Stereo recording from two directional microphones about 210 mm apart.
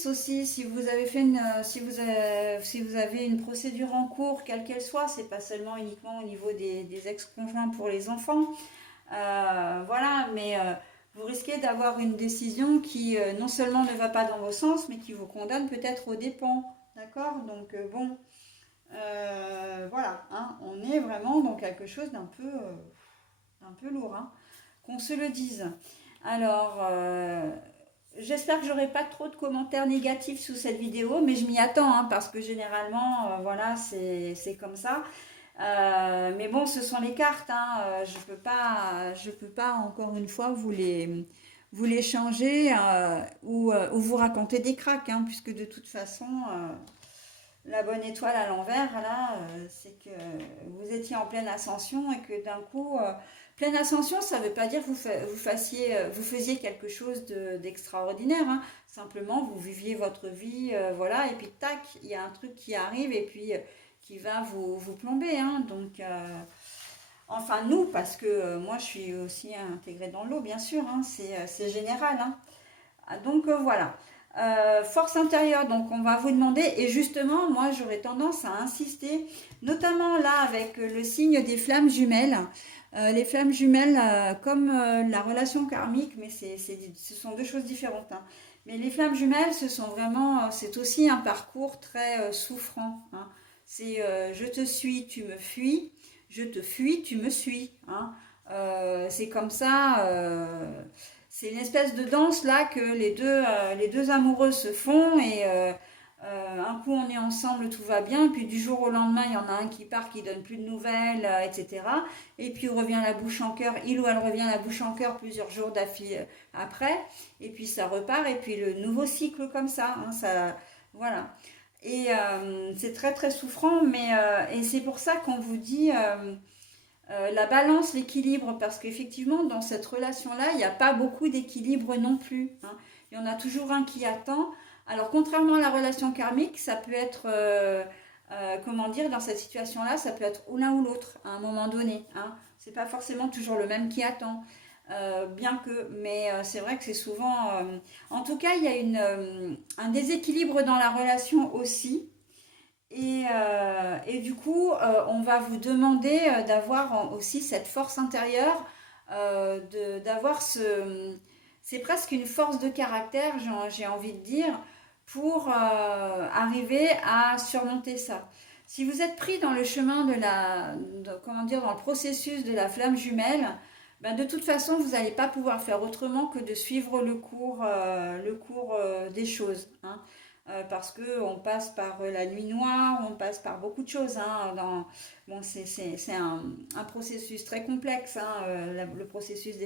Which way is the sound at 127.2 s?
45° right (ahead or behind).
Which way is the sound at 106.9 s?
45° right (ahead or behind).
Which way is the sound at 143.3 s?
45° right (ahead or behind).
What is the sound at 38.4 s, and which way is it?
Speech, 45° right (ahead or behind).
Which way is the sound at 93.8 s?
45° right (ahead or behind).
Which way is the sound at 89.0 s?
45° right (ahead or behind).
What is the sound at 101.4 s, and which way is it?
Speech, 45° right (ahead or behind).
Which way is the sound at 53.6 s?
45° right (ahead or behind).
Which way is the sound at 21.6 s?
40° right (ahead or behind).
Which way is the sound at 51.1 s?
45° right (ahead or behind).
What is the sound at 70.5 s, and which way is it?
A woman's voice, 45° right (ahead or behind).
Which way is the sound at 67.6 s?
40° right (ahead or behind).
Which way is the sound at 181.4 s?
45° right (ahead or behind).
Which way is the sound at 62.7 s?
45° right (ahead or behind).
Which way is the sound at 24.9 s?
40° right (ahead or behind).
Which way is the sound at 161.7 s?
45° right (ahead or behind).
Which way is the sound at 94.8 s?
45° right (ahead or behind).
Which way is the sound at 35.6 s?
40° right (ahead or behind).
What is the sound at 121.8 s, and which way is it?
Speech, 45° right (ahead or behind).